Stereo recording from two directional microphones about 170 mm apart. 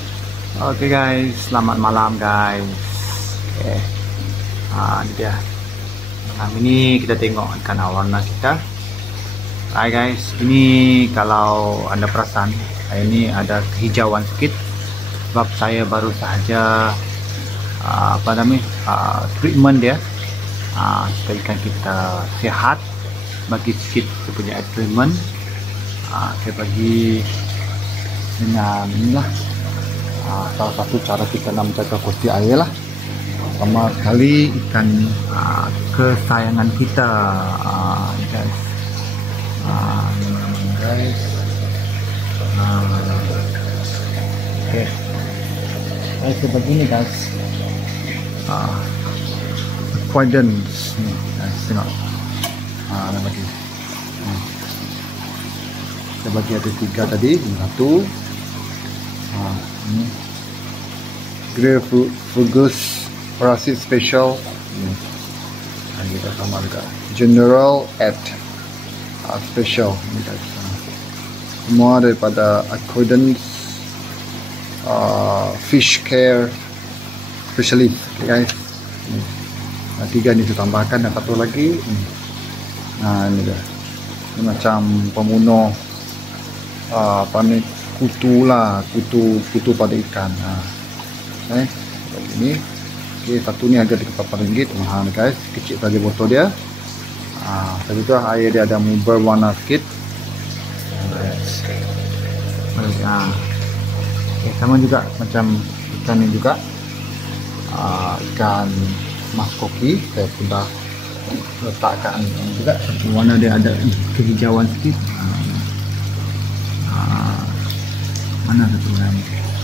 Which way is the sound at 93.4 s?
Centre (ahead or behind).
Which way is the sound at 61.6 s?
Centre (ahead or behind).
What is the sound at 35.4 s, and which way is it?
Speech, 20° left (ahead or behind).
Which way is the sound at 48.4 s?
10° left (ahead or behind).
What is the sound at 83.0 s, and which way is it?
Speech, 5° left (ahead or behind).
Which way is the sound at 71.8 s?
Centre (ahead or behind).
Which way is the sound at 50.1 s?
10° left (ahead or behind).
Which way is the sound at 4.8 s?
5° left (ahead or behind).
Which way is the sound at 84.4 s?
5° left (ahead or behind).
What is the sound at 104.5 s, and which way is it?
Speech, 20° left (ahead or behind).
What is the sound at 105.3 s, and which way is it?
Speech, 5° left (ahead or behind).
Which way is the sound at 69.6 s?
Centre (ahead or behind).